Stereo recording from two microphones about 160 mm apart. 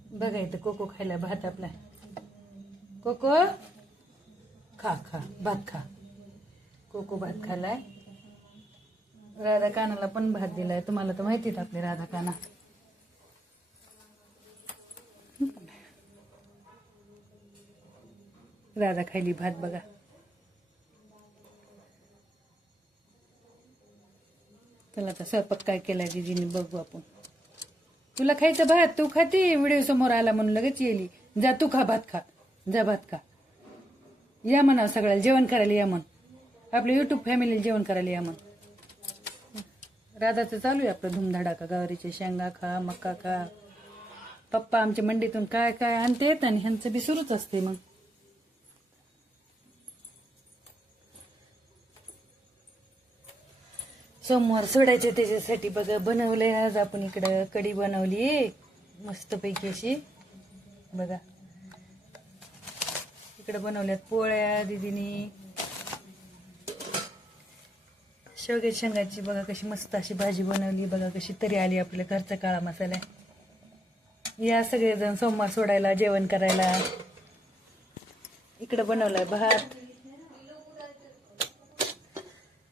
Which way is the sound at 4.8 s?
10° right (ahead or behind).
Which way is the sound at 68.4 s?
Centre (ahead or behind).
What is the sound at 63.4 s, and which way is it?
Speech, centre (ahead or behind).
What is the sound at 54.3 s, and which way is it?
A woman's voice, 25° right (ahead or behind).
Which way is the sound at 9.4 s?
20° right (ahead or behind).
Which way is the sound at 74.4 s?
5° right (ahead or behind).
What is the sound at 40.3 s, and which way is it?
A woman's voice, 5° right (ahead or behind).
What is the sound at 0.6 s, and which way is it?
Speech, 10° right (ahead or behind).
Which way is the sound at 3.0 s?
5° right (ahead or behind).